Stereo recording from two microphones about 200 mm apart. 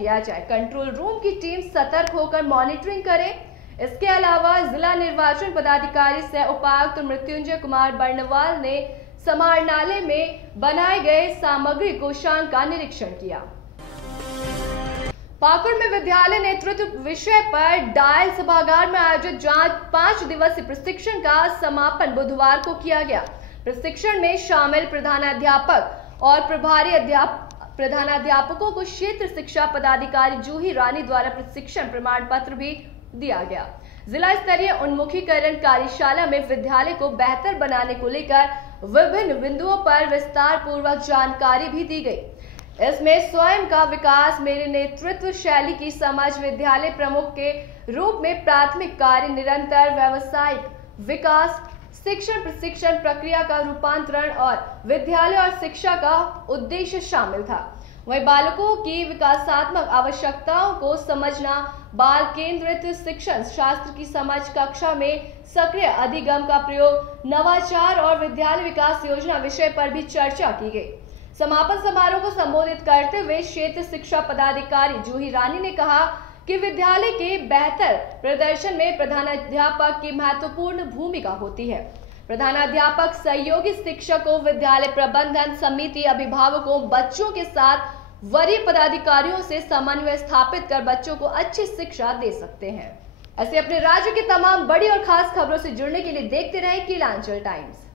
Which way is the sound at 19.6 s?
50° right (ahead or behind).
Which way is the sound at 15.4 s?
45° right (ahead or behind).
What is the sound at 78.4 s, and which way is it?
A woman's voice, 40° right (ahead or behind).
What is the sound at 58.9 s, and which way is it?
A woman's voice, 45° right (ahead or behind).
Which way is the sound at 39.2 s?
50° right (ahead or behind).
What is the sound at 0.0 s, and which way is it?
A woman's voice, 45° right (ahead or behind).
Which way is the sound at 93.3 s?
30° right (ahead or behind).